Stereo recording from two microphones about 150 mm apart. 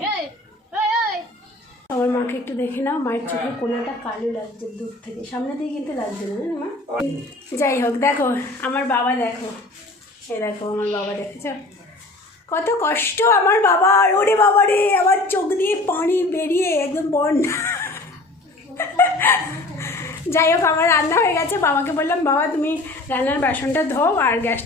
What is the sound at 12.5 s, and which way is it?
A woman's voice, 15° left (ahead or behind).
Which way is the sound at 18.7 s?
15° left (ahead or behind).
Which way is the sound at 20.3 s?
20° left (ahead or behind).